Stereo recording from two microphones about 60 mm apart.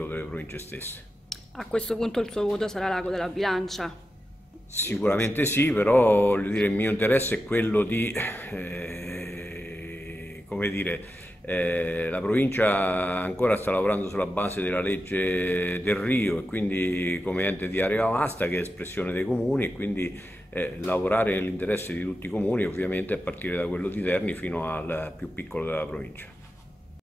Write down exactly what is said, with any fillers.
delle province stesse. A questo punto il suo voto sarà l'ago della bilancia? Sicuramente sì, però voglio dire, il mio interesse è quello di, eh, come dire, eh, la provincia ancora sta lavorando sulla base della legge del Rio e quindi come ente di area vasta che è espressione dei comuni e quindi eh, lavorare nell'interesse di tutti i comuni, ovviamente a partire da quello di Terni fino al più piccolo della provincia.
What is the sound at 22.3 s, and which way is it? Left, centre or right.
Speech, left.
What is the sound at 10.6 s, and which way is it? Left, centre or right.
Speech, left.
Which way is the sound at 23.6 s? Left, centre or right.
Centre.